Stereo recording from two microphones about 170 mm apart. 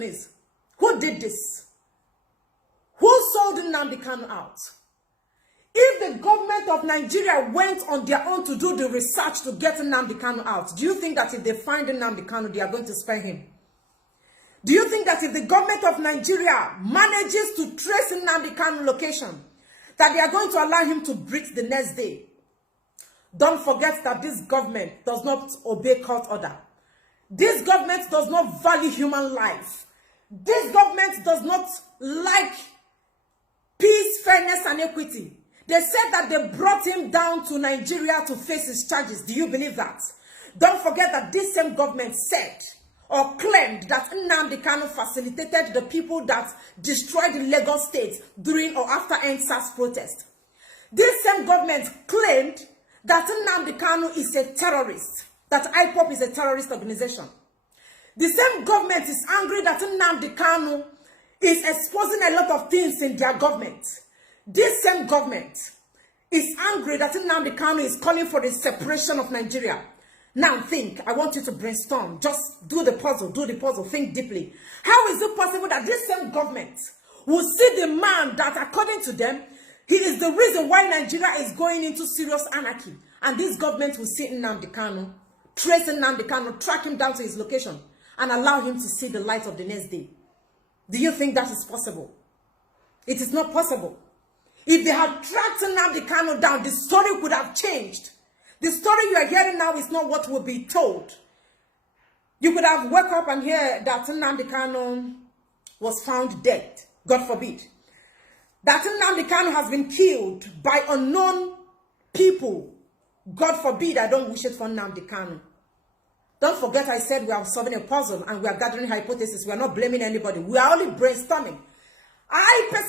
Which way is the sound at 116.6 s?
15° left (ahead or behind).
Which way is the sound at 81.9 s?
20° left (ahead or behind).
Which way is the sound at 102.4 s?
15° left (ahead or behind).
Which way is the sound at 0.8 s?
15° left (ahead or behind).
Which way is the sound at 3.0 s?
15° left (ahead or behind).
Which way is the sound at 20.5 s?
15° left (ahead or behind).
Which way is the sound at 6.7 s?
20° left (ahead or behind).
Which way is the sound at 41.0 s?
15° left (ahead or behind).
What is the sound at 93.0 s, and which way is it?
A woman's voice, 15° left (ahead or behind).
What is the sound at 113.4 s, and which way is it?
Speech, 15° left (ahead or behind).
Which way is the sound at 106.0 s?
15° left (ahead or behind).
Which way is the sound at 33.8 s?
15° left (ahead or behind).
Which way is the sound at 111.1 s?
20° left (ahead or behind).